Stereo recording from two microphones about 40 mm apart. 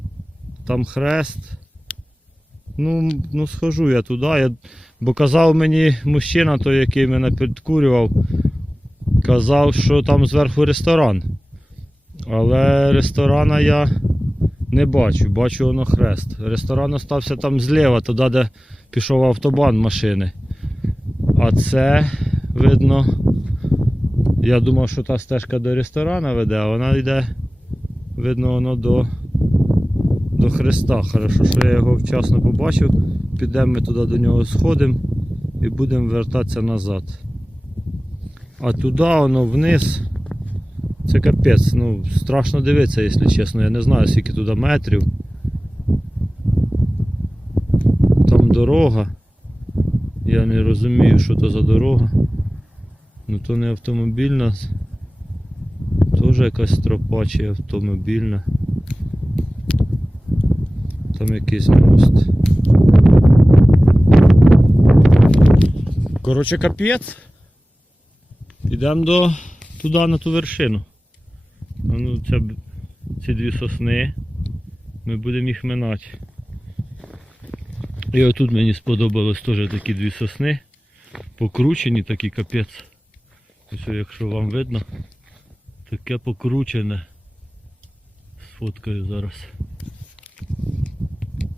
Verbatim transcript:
Там хрест. Ну, ну схожу я туди, я, бо казав мені мужчина, той, який мене підкурював, казав, що там зверху ресторан. Але ресторана я не бачу, бачу воно хрест. Ресторан остався там зліва, туди, де пішов автобан машини. А це, видно, я думав, що та стежка до ресторана веде, а вона йде, видно, воно до, до хреста. Хорошо, що я його вчасно побачив. Підемо ми туди до нього сходимо і будемо вертатися назад. А туди, воно вниз, це капець, ну страшно дивитися, якщо чесно. Я не знаю, скільки туди метрів. Там дорога. Я не розумію, що то за дорога. Ну то не автомобільна. Теж якась тропа чи автомобільна. Там якийсь мост. Коротше, капець. Йдемо до туди, на ту вершину. Ну, це, ці дві сосни. Ми будемо їх минати. І отут мені сподобалось теж такі дві сосни. Покручені такі, капець. Ось, якщо вам видно, таке покручене. Сфоткаю зараз.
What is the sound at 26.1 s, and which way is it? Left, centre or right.
Speech, left.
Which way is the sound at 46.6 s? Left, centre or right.
Centre.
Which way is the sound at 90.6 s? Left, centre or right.
Left.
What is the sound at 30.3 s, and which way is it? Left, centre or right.
Speech, right.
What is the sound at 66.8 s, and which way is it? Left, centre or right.
Speech, left.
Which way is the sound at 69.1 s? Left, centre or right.
Left.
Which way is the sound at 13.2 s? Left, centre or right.
Centre.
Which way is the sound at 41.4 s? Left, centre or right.
Centre.